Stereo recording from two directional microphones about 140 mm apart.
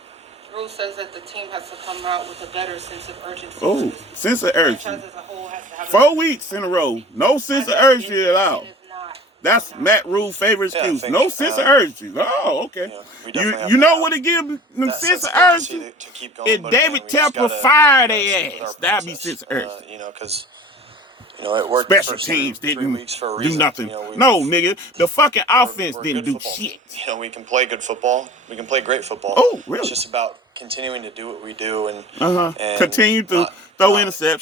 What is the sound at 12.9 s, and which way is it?
Speech, 45° right (ahead or behind).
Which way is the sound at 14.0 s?
20° left (ahead or behind).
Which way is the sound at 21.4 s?
40° right (ahead or behind).